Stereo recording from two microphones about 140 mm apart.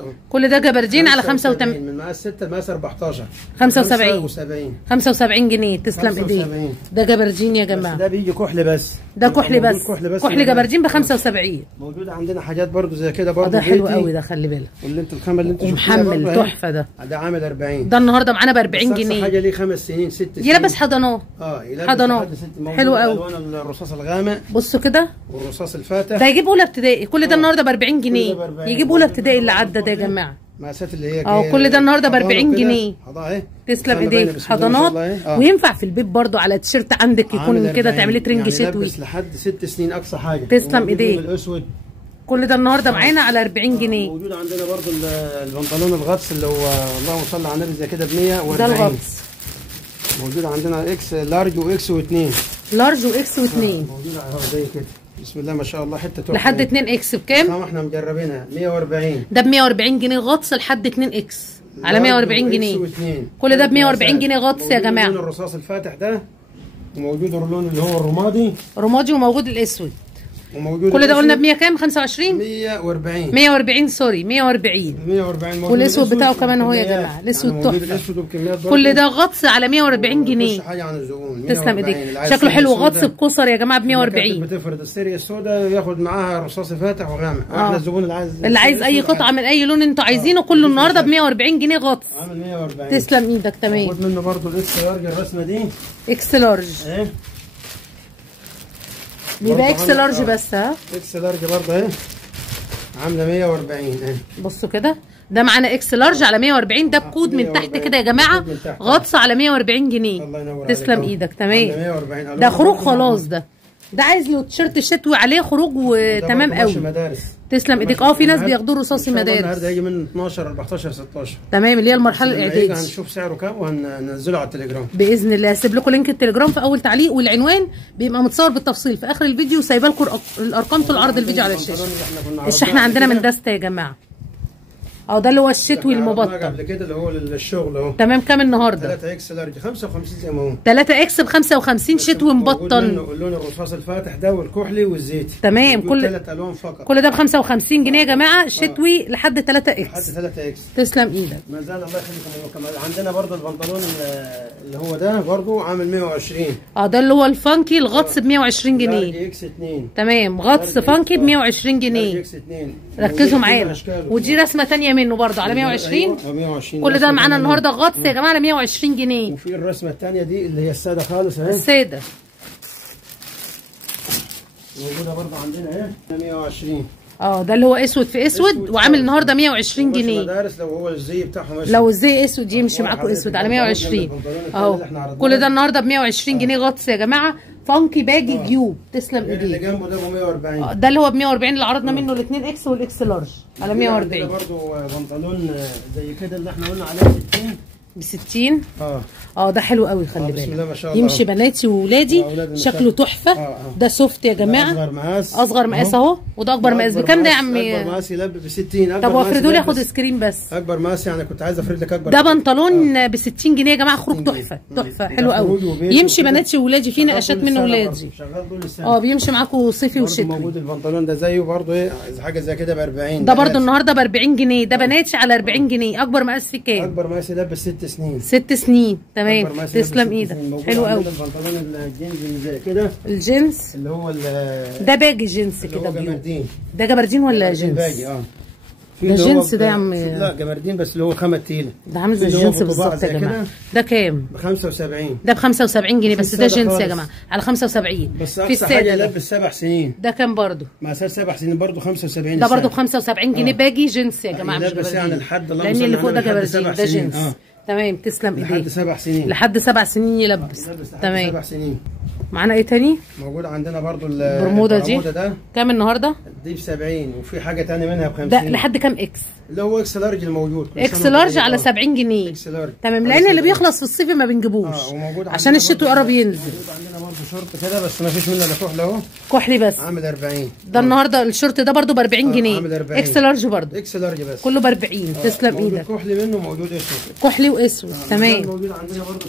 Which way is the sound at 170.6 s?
55° left (ahead or behind).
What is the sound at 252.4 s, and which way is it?
Speech, 10° right (ahead or behind).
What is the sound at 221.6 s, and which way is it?
A woman's voice, centre (ahead or behind).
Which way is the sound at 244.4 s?
15° right (ahead or behind).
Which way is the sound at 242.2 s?
15° left (ahead or behind).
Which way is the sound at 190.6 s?
Centre (ahead or behind).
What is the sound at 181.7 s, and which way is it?
A woman's voice, 20° left (ahead or behind).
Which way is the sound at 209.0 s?
10° left (ahead or behind).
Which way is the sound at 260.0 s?
35° left (ahead or behind).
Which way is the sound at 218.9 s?
30° left (ahead or behind).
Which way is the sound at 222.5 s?
Centre (ahead or behind).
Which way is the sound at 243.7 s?
Centre (ahead or behind).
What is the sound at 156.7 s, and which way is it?
A woman's voice, centre (ahead or behind).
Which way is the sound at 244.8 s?
15° right (ahead or behind).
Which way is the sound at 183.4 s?
5° left (ahead or behind).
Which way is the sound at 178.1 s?
5° left (ahead or behind).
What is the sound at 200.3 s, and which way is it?
Speech, 10° left (ahead or behind).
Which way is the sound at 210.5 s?
Centre (ahead or behind).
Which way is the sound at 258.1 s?
15° left (ahead or behind).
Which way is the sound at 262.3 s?
15° left (ahead or behind).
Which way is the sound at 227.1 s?
Centre (ahead or behind).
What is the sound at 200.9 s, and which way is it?
A woman's voice, 35° left (ahead or behind).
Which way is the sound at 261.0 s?
10° left (ahead or behind).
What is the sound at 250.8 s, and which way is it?
Speech, 80° left.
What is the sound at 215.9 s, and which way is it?
Speech, 40° left (ahead or behind).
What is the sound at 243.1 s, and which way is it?
Speech, 10° right (ahead or behind).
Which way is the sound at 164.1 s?
10° right (ahead or behind).